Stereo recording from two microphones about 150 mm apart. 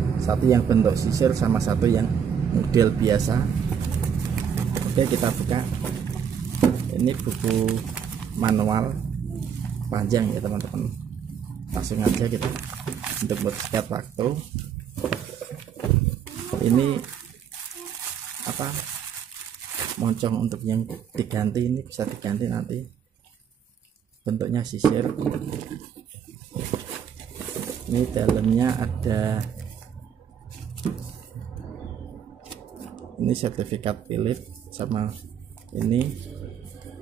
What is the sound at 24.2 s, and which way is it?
Speech, 25° right (ahead or behind).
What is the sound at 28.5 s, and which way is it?
Speech, 25° right (ahead or behind).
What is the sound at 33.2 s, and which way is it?
Speech, 40° right (ahead or behind).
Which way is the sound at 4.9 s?
35° right (ahead or behind).